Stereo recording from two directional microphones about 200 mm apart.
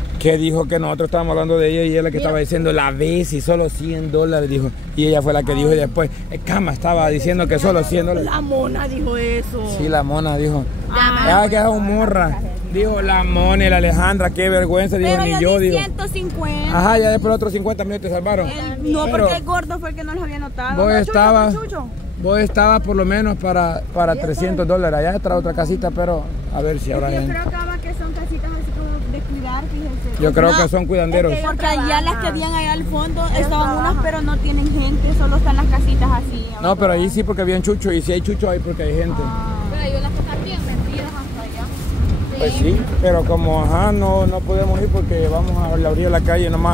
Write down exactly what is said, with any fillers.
Que dijo que nosotros estábamos hablando de ella y ella la que Mira. estaba diciendo la vez y solo cien dólares, dijo. Y ella fue la que Ay. dijo y después, Cama estaba diciendo que solo cien dólares. La mona dijo eso. Sí, la mona dijo. Ah, que es un morra. Dijo la mona y la Alejandra, qué vergüenza, dijo pero ni yo, dijo. ciento cincuenta. Ajá, ya después otros cincuenta minutos te salvaron. El, no, pero, porque el gordo fue el que no los había notado. Vos estabas, vos estabas por lo menos para, para trescientos dólares. Allá está otra casita, pero a ver si ahora... Yo creo que son casitas así como de cuidar, fíjense. Yo creo no, que son cuidanderos. Es que porque allá las que habían allá al fondo estaban unas, pero no tienen gente, solo están las casitas así. No, pero ahí sí porque habían chucho, y si hay chucho ahí porque hay gente. Ah. Pero hay unas que están bien metidas hasta allá. Sí. Pues sí, pero como ajá, no, no podemos ir porque vamos a la orilla de la calle nomás.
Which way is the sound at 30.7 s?
50° left (ahead or behind).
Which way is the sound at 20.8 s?
45° left (ahead or behind).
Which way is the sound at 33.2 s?
30° left (ahead or behind).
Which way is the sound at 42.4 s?
10° left (ahead or behind).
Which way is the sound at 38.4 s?
40° left (ahead or behind).